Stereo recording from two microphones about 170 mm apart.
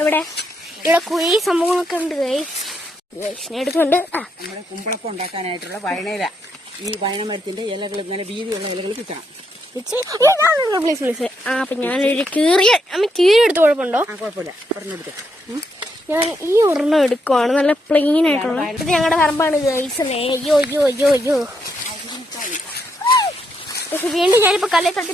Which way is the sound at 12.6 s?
5° left (ahead or behind).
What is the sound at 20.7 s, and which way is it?
Speech, 10° right (ahead or behind).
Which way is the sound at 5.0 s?
35° right (ahead or behind).